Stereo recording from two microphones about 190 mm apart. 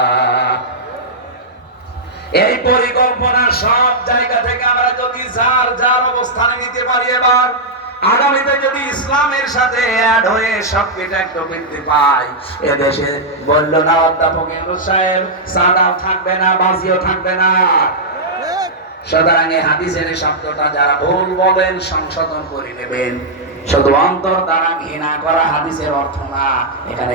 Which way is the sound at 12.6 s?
15° left (ahead or behind).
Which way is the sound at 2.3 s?
55° left (ahead or behind).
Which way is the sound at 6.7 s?
20° left (ahead or behind).